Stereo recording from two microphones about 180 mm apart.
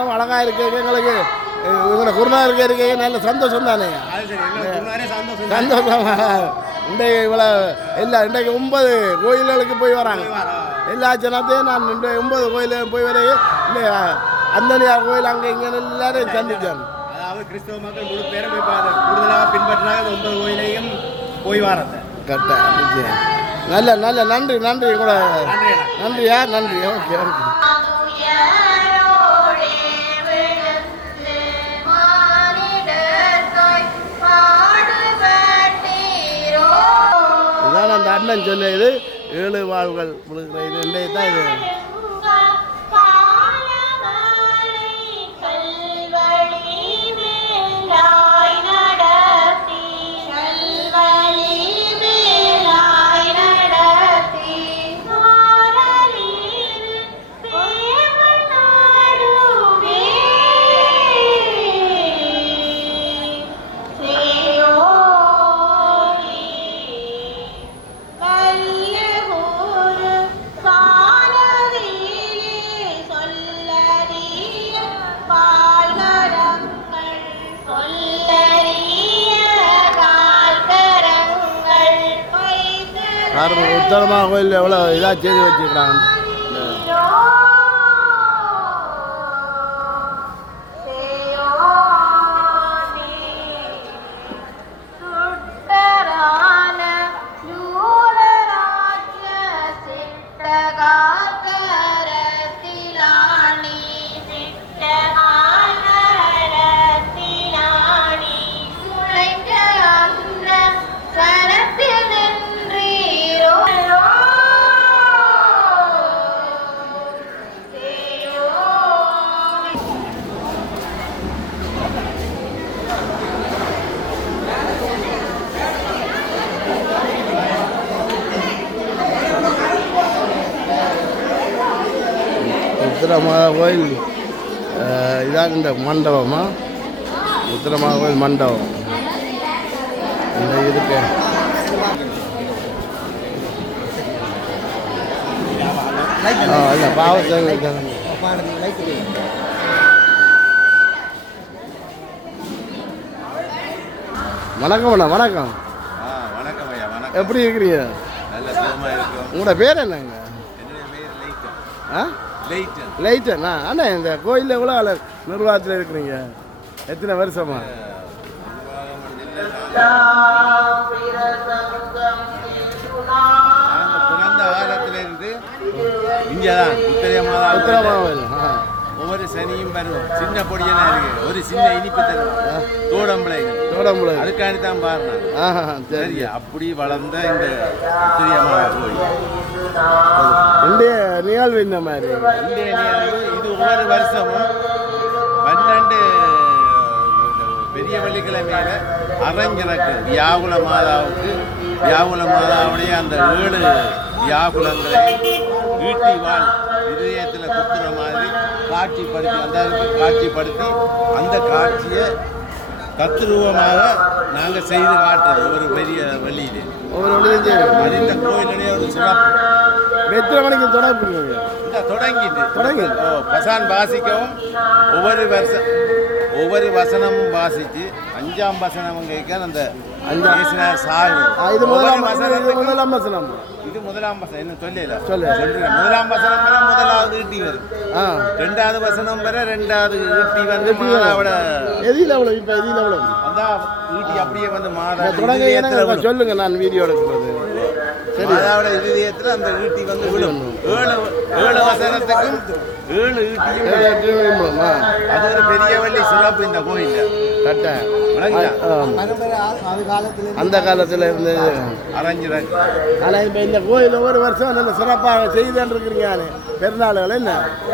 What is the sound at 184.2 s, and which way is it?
A man's voice, 5° left (ahead or behind).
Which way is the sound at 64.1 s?
35° right (ahead or behind).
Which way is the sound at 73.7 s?
35° right (ahead or behind).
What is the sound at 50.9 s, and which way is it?
Child singing, 35° right (ahead or behind).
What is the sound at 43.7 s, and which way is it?
Yodeling, 35° right (ahead or behind).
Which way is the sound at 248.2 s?
15° left (ahead or behind).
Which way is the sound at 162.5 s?
5° right (ahead or behind).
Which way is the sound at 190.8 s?
15° right (ahead or behind).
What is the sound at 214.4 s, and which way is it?
A man's voice, 65° left (ahead or behind).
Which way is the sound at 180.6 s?
10° left (ahead or behind).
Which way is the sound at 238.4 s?
15° left (ahead or behind).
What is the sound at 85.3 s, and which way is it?
Child singing, 30° right (ahead or behind).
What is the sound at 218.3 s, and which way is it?
A man's voice, 45° left (ahead or behind).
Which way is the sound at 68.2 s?
40° right (ahead or behind).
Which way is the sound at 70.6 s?
35° right (ahead or behind).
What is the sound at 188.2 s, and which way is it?
A man's voice, 5° left (ahead or behind).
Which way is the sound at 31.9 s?
65° left (ahead or behind).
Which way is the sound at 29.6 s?
65° left (ahead or behind).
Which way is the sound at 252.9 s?
15° right (ahead or behind).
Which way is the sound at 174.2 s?
Centre (ahead or behind).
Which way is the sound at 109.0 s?
40° left (ahead or behind).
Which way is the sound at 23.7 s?
Centre (ahead or behind).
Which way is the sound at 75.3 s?
35° right (ahead or behind).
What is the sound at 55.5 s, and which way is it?
Yodeling, 40° right (ahead or behind).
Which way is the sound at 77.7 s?
35° right (ahead or behind).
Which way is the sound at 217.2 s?
Centre (ahead or behind).